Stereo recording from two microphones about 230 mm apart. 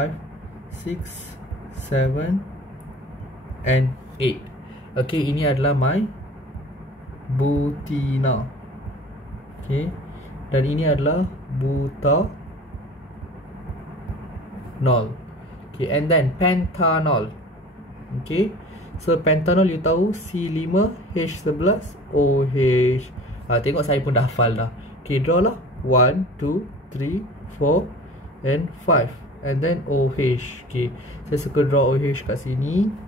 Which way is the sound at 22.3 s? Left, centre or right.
Left.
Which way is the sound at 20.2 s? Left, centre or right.
Left.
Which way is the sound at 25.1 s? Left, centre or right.
Left.